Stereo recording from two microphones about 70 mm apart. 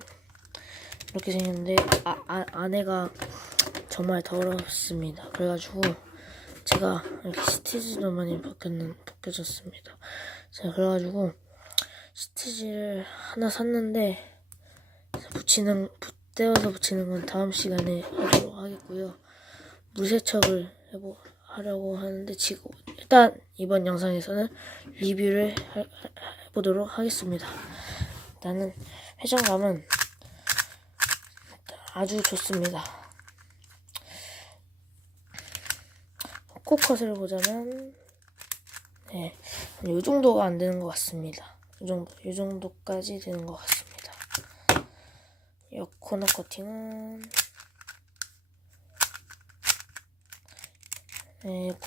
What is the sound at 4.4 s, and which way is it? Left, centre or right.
Speech, right.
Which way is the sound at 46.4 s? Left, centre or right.
Centre.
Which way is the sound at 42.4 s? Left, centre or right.
Centre.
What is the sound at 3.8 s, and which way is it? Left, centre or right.
Speech, right.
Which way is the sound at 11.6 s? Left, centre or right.
Centre.